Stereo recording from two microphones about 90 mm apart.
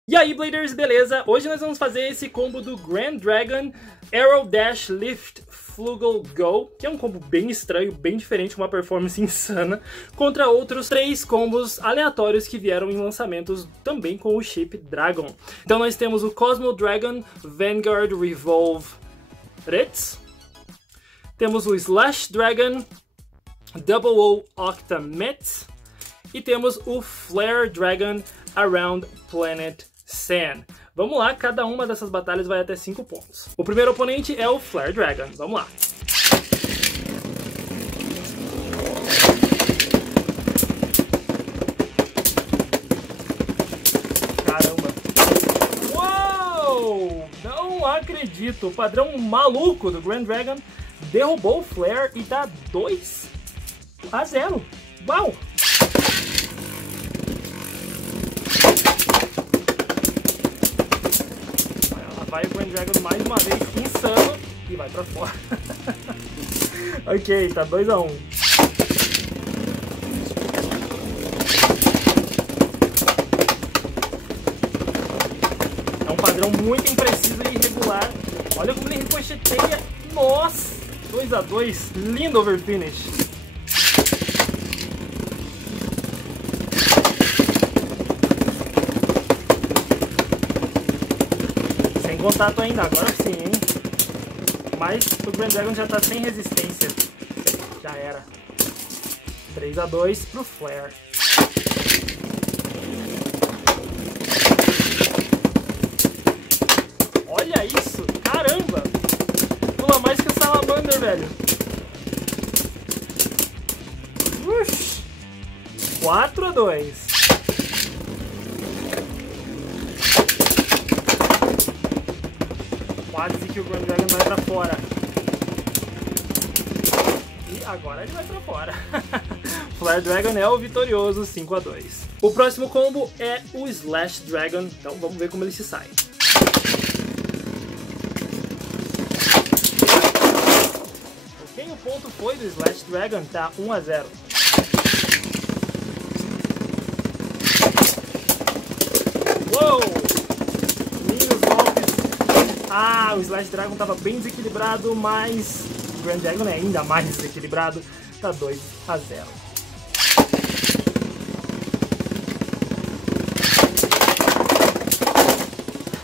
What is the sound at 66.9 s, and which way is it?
Speech, 35° right (ahead or behind).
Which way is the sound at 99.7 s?
30° right (ahead or behind).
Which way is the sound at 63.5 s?
25° right (ahead or behind).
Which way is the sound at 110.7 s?
25° right (ahead or behind).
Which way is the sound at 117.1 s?
Centre (ahead or behind).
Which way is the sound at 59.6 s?
Centre (ahead or behind).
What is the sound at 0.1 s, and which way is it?
Speech, 5° left (ahead or behind).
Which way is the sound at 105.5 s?
15° left (ahead or behind).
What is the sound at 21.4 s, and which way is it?
Speech, 5° left (ahead or behind).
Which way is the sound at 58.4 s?
15° left (ahead or behind).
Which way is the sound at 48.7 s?
25° right (ahead or behind).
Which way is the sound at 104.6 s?
10° left (ahead or behind).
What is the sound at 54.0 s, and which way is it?
Speech, centre (ahead or behind).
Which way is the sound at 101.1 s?
5° left (ahead or behind).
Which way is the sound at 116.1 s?
30° right (ahead or behind).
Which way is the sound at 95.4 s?
25° right (ahead or behind).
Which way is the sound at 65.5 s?
35° right (ahead or behind).